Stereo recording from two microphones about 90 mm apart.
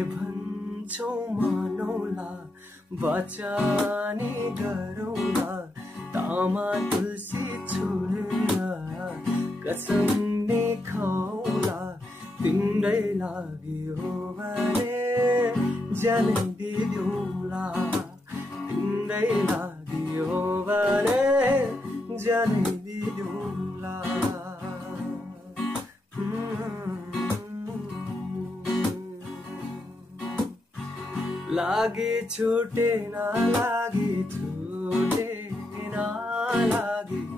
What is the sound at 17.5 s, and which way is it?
Music, 15° right (ahead or behind).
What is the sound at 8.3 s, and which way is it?
Music, 5° right (ahead or behind).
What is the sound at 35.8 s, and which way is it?
Music, 15° right (ahead or behind).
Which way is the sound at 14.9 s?
30° right (ahead or behind).